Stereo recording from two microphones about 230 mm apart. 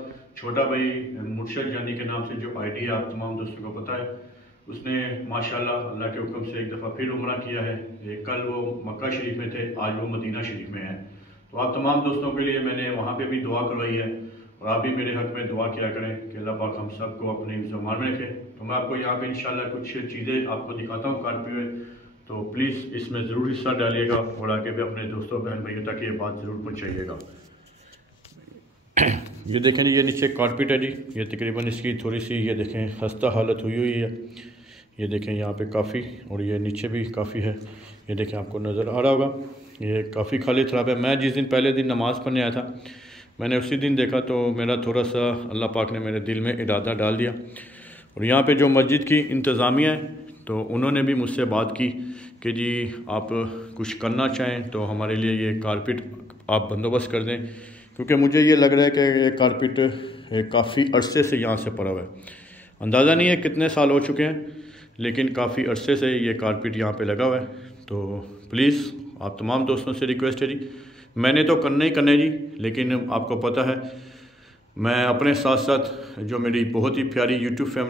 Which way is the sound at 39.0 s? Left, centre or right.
Centre.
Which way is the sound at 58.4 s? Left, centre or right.
Centre.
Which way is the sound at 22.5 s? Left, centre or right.
Centre.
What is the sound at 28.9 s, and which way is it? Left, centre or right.
A man's voice, right.